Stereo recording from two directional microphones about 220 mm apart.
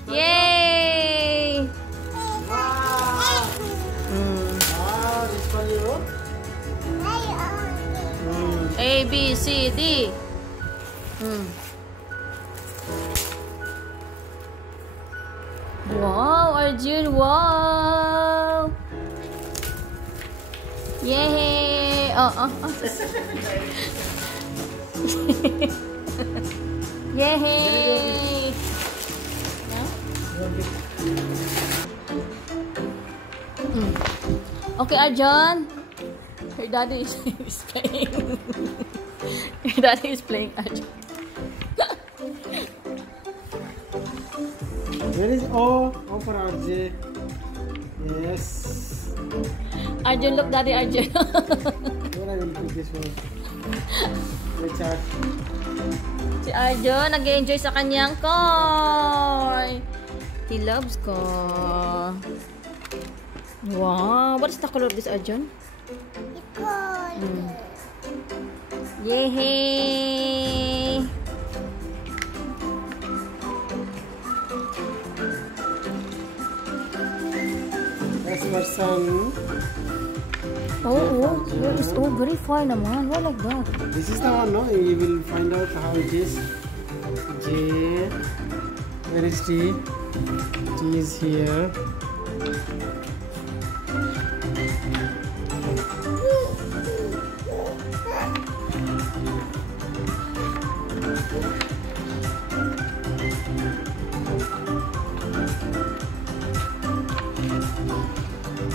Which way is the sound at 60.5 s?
35° left (ahead or behind).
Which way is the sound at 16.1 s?
20° right (ahead or behind).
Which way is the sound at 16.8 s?
15° right (ahead or behind).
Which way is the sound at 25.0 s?
15° left (ahead or behind).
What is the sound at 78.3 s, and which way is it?
Music, 25° right (ahead or behind).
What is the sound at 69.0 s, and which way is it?
Music, 10° left (ahead or behind).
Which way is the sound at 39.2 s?
15° left (ahead or behind).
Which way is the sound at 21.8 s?
15° right (ahead or behind).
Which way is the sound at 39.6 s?
5° left (ahead or behind).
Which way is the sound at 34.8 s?
20° left (ahead or behind).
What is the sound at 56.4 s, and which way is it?
A woman's voice, 15° left (ahead or behind).